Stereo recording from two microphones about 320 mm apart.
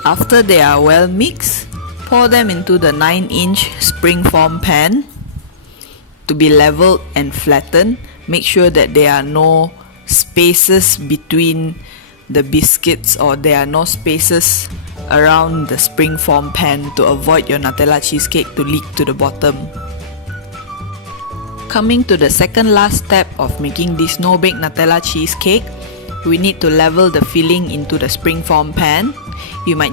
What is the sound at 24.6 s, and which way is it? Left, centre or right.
Speech, left.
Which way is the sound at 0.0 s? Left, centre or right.
Left.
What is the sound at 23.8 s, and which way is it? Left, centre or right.
Speech, left.